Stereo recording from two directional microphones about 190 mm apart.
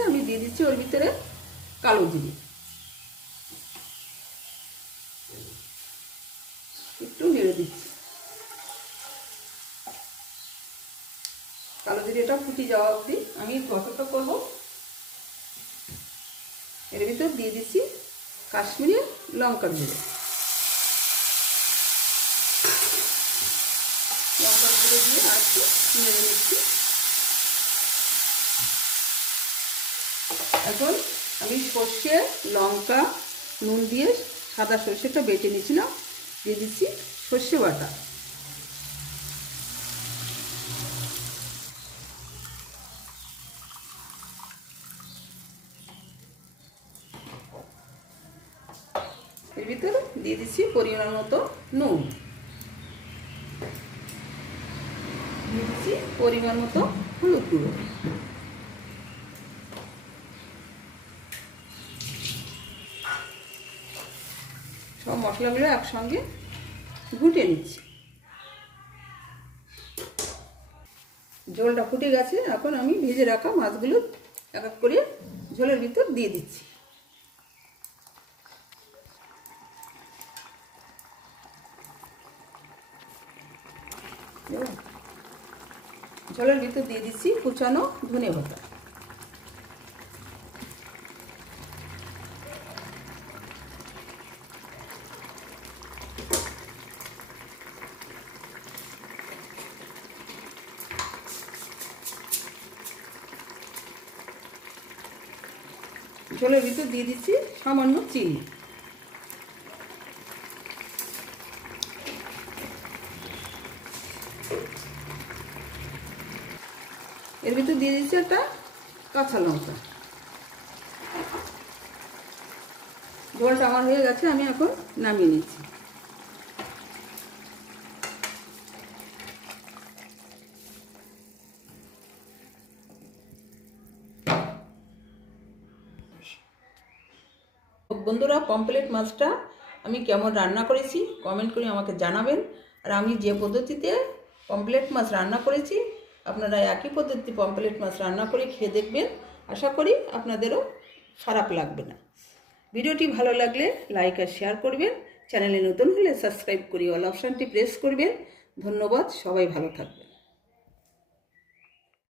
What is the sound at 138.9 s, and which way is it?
Speech, 30° right (ahead or behind).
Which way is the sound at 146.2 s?
35° right (ahead or behind).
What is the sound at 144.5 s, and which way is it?
Speech, 30° right (ahead or behind).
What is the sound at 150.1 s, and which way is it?
A woman's voice, 40° right (ahead or behind).